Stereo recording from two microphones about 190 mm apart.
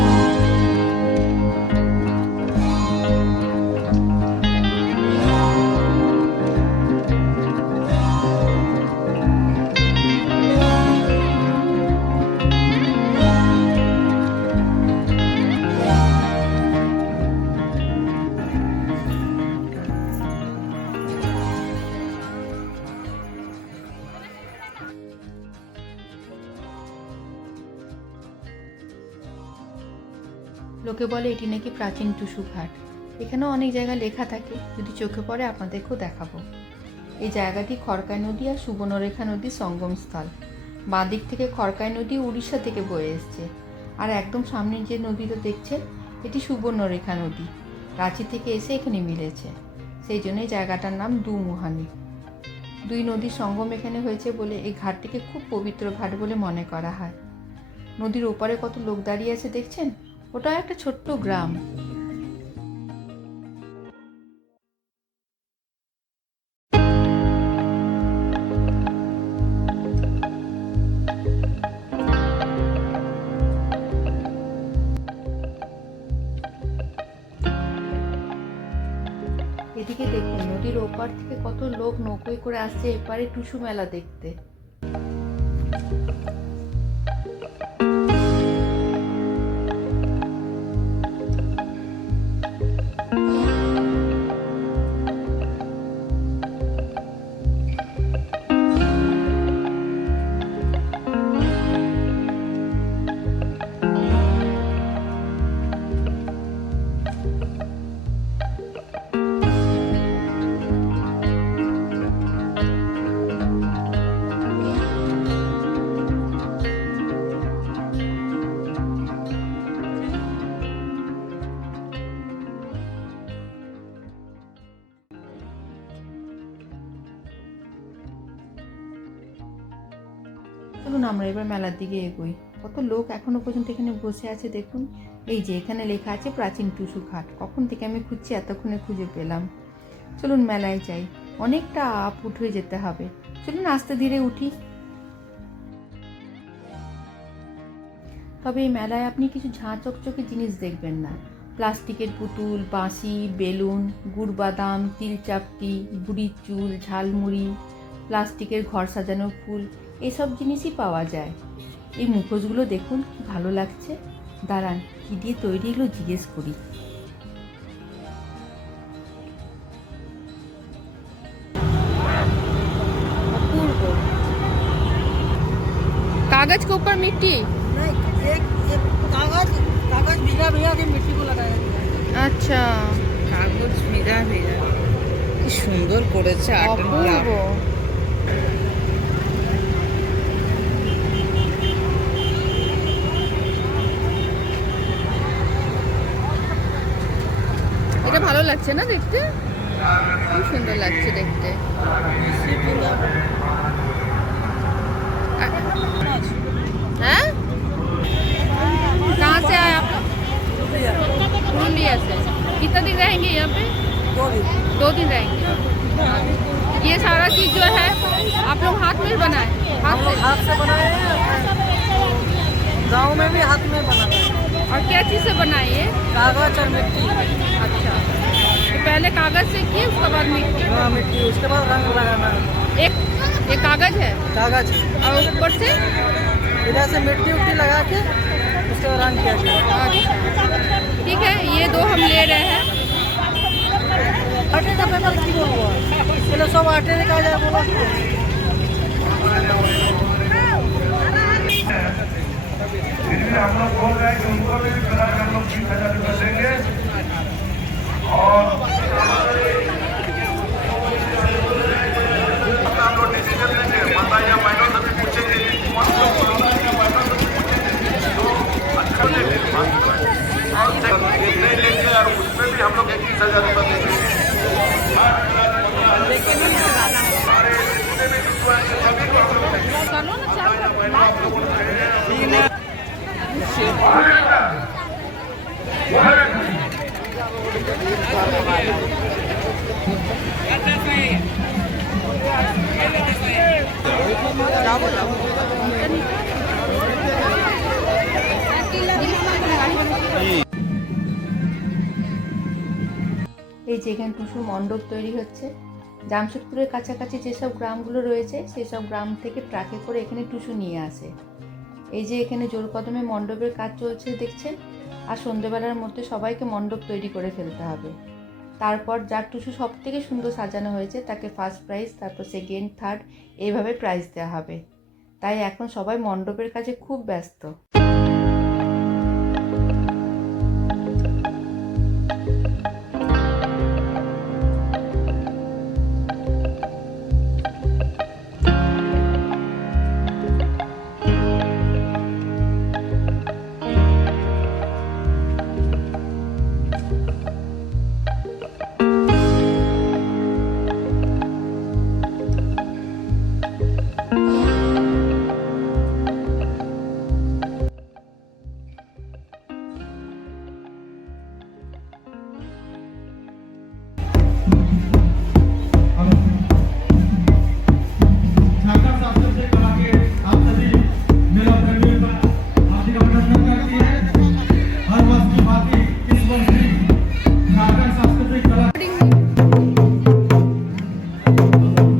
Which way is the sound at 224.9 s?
5° left (ahead or behind).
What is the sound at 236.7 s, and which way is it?
Speech, 15° right (ahead or behind).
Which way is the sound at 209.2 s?
5° right (ahead or behind).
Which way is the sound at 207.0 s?
Centre (ahead or behind).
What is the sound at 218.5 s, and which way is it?
Hubbub, 5° left (ahead or behind).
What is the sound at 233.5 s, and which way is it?
Speech, centre (ahead or behind).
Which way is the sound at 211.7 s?
5° left (ahead or behind).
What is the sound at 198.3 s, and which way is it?
Speech, 20° right (ahead or behind).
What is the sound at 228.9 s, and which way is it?
Speech, 10° left (ahead or behind).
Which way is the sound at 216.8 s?
5° left (ahead or behind).